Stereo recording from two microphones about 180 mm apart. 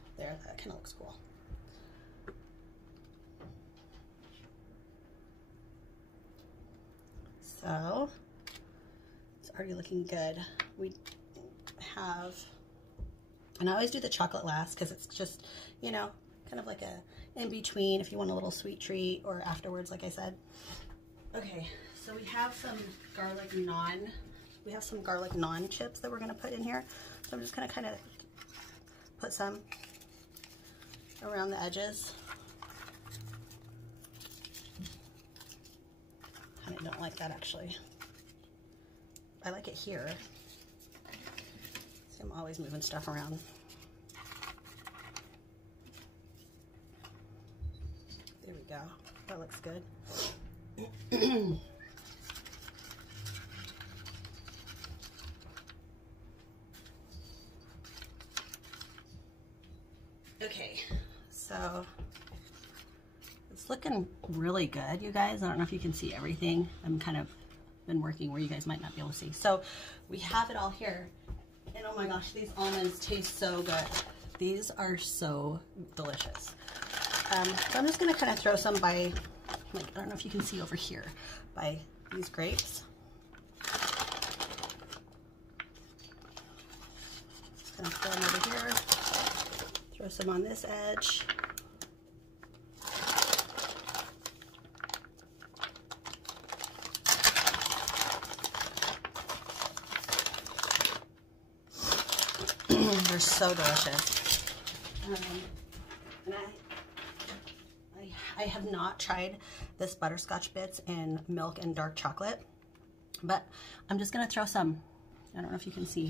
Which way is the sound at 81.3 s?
15° left (ahead or behind).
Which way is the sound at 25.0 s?
25° right (ahead or behind).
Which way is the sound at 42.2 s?
10° right (ahead or behind).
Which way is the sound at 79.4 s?
5° left (ahead or behind).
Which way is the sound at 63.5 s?
Centre (ahead or behind).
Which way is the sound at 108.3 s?
10° left (ahead or behind).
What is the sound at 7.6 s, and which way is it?
Speech, 35° left (ahead or behind).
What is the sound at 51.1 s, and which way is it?
Speech, 55° right (ahead or behind).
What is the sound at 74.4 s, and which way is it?
Speech, 20° right (ahead or behind).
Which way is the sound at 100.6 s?
25° left (ahead or behind).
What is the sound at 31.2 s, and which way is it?
Speech, 25° left (ahead or behind).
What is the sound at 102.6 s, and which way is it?
Sewing machine, 10° left (ahead or behind).